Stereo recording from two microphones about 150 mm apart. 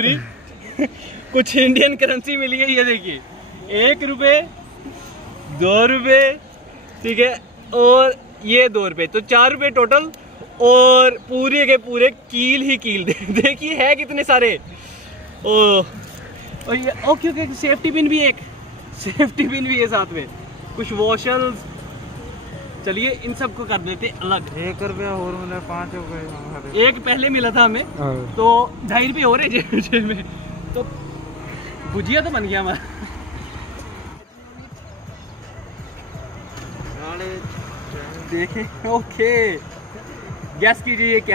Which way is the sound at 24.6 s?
15° right (ahead or behind).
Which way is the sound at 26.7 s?
40° right (ahead or behind).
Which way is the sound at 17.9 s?
45° right (ahead or behind).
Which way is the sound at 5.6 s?
60° right (ahead or behind).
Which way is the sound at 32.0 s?
35° right (ahead or behind).